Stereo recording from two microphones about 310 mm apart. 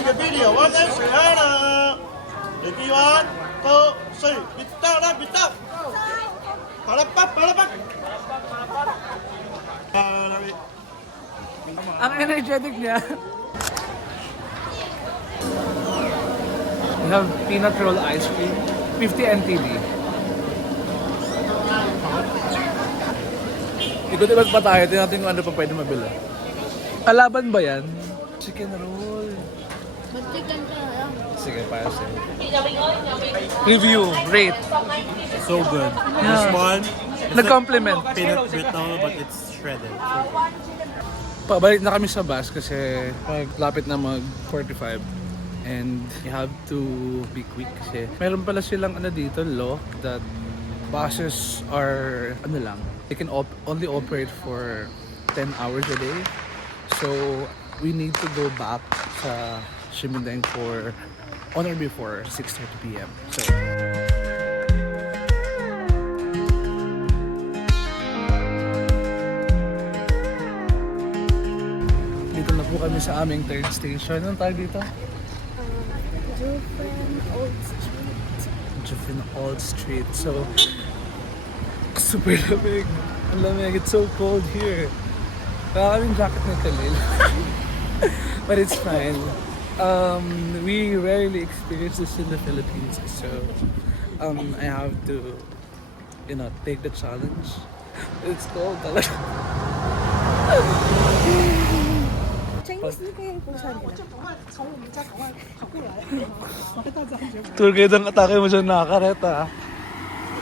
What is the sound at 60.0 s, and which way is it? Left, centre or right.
Speech, centre.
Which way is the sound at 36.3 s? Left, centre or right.
Centre.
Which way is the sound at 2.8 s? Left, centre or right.
Centre.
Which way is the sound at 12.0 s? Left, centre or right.
Centre.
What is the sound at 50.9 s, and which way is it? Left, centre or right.
Speech, centre.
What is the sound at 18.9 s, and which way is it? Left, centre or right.
A man's voice, centre.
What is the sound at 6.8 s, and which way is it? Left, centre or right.
A woman's voice, left.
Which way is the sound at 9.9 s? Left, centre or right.
Left.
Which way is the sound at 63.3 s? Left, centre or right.
Centre.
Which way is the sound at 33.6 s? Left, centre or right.
Centre.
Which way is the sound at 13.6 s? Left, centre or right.
Centre.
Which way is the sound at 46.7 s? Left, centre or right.
Centre.